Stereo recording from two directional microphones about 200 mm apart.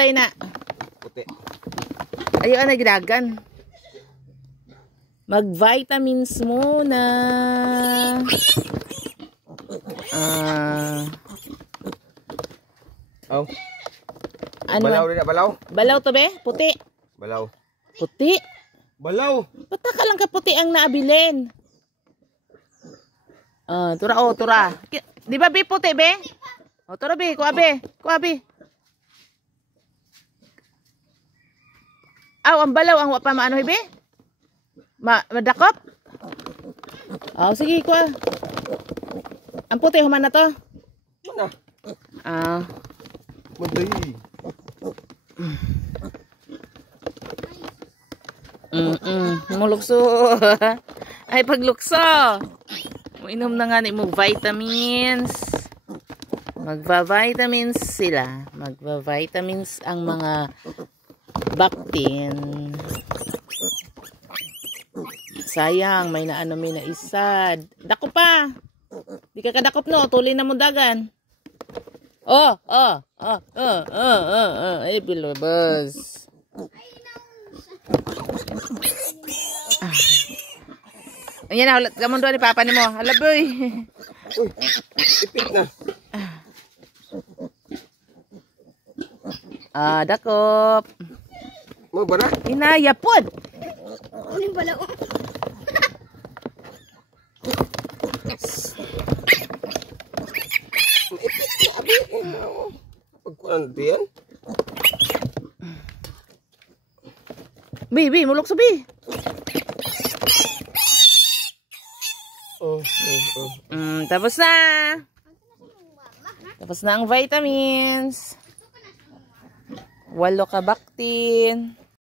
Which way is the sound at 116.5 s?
25° left (ahead or behind).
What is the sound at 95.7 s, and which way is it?
Goat, 50° left (ahead or behind).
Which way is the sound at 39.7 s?
35° left (ahead or behind).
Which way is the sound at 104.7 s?
30° right (ahead or behind).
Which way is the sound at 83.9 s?
40° right (ahead or behind).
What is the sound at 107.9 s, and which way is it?
Speech, 15° left (ahead or behind).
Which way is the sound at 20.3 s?
30° left (ahead or behind).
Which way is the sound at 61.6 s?
25° left (ahead or behind).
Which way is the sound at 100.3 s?
45° right (ahead or behind).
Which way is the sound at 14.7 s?
25° left (ahead or behind).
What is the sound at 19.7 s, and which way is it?
Speech, 25° left (ahead or behind).